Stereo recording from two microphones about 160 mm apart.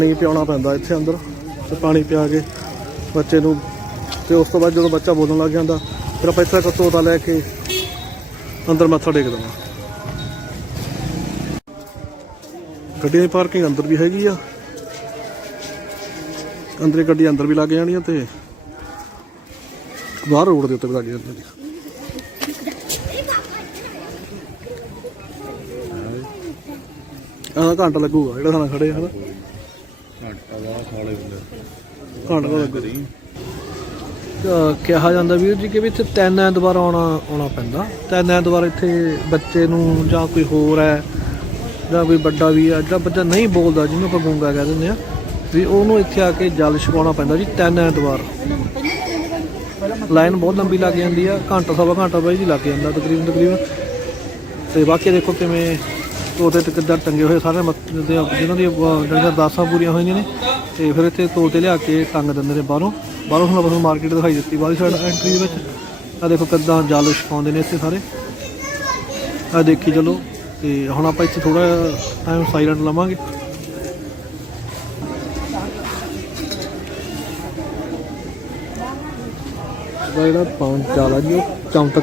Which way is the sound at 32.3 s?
15° right (ahead or behind).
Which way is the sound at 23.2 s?
90° right.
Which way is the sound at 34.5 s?
10° left (ahead or behind).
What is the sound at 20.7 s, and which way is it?
Speech, 20° right (ahead or behind).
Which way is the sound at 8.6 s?
10° right (ahead or behind).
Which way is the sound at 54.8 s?
5° left (ahead or behind).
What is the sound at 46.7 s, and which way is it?
Speech, 15° left (ahead or behind).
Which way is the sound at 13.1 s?
10° right (ahead or behind).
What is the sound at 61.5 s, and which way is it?
A man's voice, centre (ahead or behind).